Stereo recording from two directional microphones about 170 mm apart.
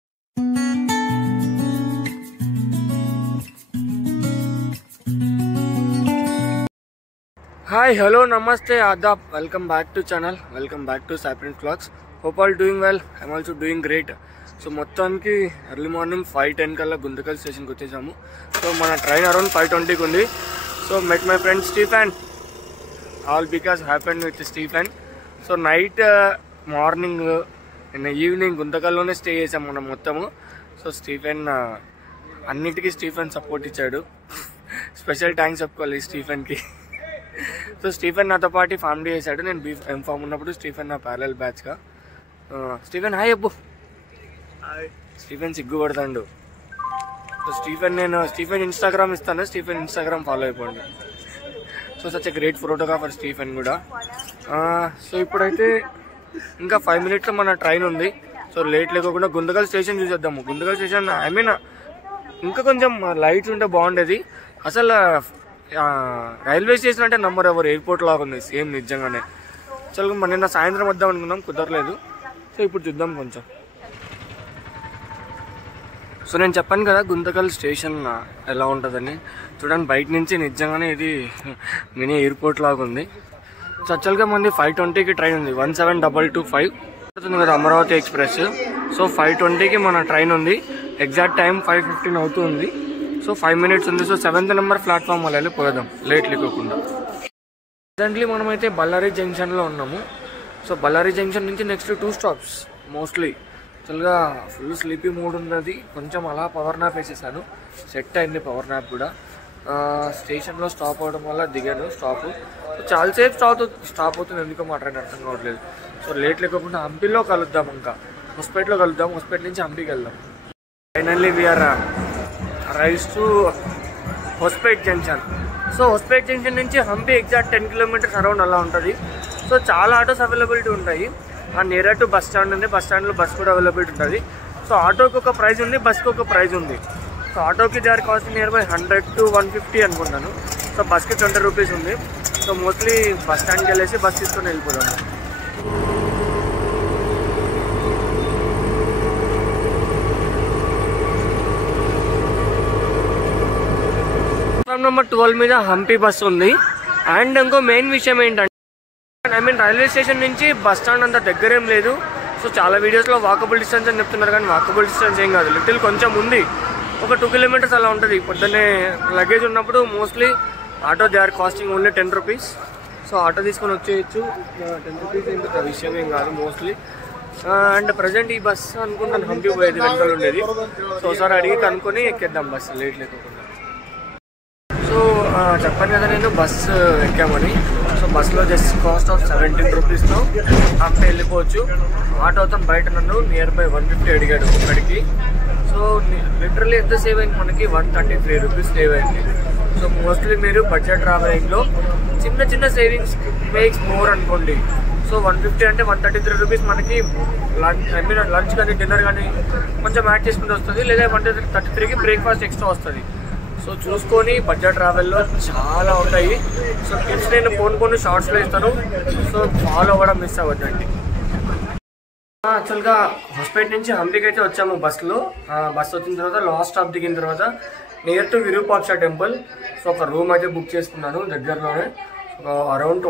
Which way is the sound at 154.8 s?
5° right (ahead or behind).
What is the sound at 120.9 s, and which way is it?
Speech, centre (ahead or behind).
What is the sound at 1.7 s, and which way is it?
Music, 20° left (ahead or behind).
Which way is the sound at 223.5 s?
5° left (ahead or behind).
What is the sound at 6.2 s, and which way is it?
Music, centre (ahead or behind).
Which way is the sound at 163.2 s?
Centre (ahead or behind).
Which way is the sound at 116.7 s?
Centre (ahead or behind).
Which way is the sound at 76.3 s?
Centre (ahead or behind).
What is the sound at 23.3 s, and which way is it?
Speech, 5° left (ahead or behind).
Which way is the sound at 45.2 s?
5° left (ahead or behind).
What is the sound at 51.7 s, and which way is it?
Speech, 5° left (ahead or behind).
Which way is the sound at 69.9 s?
Centre (ahead or behind).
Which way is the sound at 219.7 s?
10° left (ahead or behind).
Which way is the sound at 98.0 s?
Centre (ahead or behind).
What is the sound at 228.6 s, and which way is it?
Speech, centre (ahead or behind).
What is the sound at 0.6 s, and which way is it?
Music, centre (ahead or behind).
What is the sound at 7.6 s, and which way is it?
Speech, centre (ahead or behind).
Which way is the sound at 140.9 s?
10° left (ahead or behind).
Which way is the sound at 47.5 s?
5° left (ahead or behind).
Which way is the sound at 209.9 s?
5° left (ahead or behind).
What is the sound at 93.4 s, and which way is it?
A man's voice, 5° right (ahead or behind).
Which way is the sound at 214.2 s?
5° left (ahead or behind).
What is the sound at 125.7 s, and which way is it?
Speech, centre (ahead or behind).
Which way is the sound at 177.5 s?
Centre (ahead or behind).